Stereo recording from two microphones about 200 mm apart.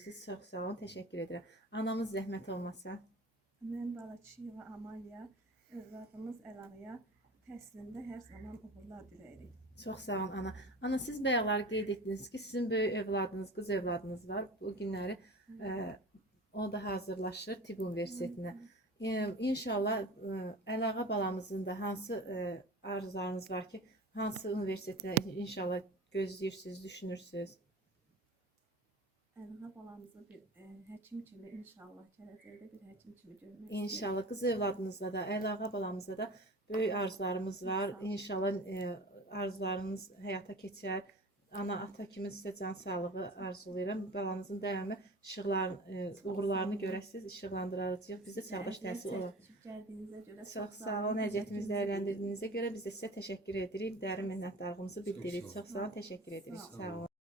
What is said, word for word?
Siz çox sağ olun, təşəkkür edirəm. Anamız zəhmət olmasa. Mən Balaçıyeva Amaliya, övladımız Əlalıya təhsilində hər zaman uğurlar diləyirik. Çox sağ olun ana. Ana, siz bayaqları qeyd etdiniz ki, sizin böyük övladınız, qız övladınız var. Bu günləri e, o da hazırlaşır Tibb Universitetinə. E, İnşallah e, Əlağa balamızın da hansı e, arzularınız var ki, hansı universitetə inşallah gözləyirsiniz, düşünürsünüz? Əlağa balamızı bir e, həkim kimi inşallah gələcəkdə bir həkim kimi görmək istəyirəm. İnşallah qız övladınızla da, Əlağa balamızla da böyük arzularımız var. İnşallah e, arzularınız həyata keçər. Ana, ata kimi sizə can sağlığı arzulayıram. Balanızın dəvamı işıqlar, e, uğurlarını görəsiniz, işıqlandıracağıq. Biz də çağdaş təhsil olaraq. Gəldiyinizə görə çox sağ olun. Nəziyyətimizi dəyərləndirdiyinizə görə biz də sizə təşəkkür edirik. Dərin minnətdarlığımızı bildiririk. Çox sağ olun, təşəkkür edirik. Sağ olun.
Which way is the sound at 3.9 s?
10° right (ahead or behind).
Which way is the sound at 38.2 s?
55° left (ahead or behind).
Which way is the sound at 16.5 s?
55° left (ahead or behind).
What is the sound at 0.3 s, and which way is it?
A woman's voice, 60° left (ahead or behind).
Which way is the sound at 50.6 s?
60° left (ahead or behind).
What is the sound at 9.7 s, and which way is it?
A woman's voice, 60° left (ahead or behind).